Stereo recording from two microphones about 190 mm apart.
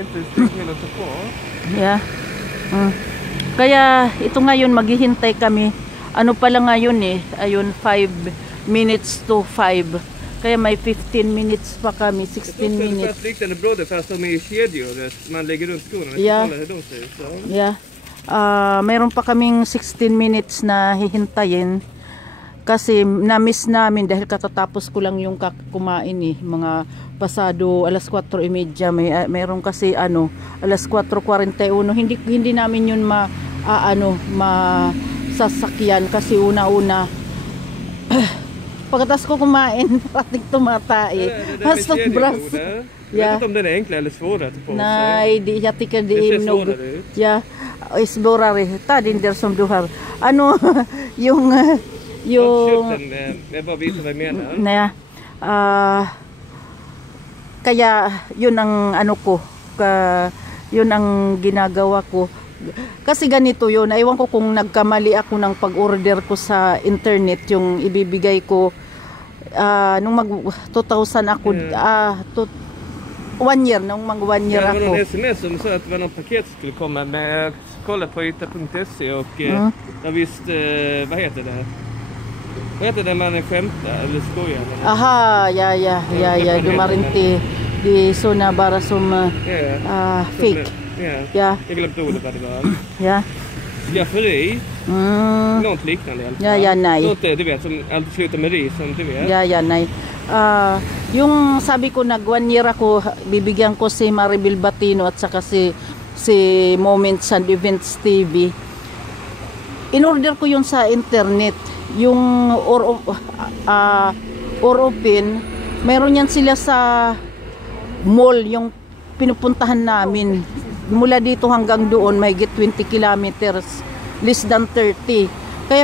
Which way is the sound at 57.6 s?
15° left (ahead or behind).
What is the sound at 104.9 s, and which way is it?
Speech, 25° left (ahead or behind).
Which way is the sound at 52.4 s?
30° left (ahead or behind).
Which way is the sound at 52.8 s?
45° left (ahead or behind).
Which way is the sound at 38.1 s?
25° left (ahead or behind).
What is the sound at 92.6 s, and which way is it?
Speech, 15° left (ahead or behind).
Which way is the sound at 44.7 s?
25° left (ahead or behind).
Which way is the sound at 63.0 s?
20° left (ahead or behind).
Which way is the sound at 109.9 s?
25° left (ahead or behind).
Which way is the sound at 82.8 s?
40° left (ahead or behind).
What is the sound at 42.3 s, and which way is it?
Speech, 45° left (ahead or behind).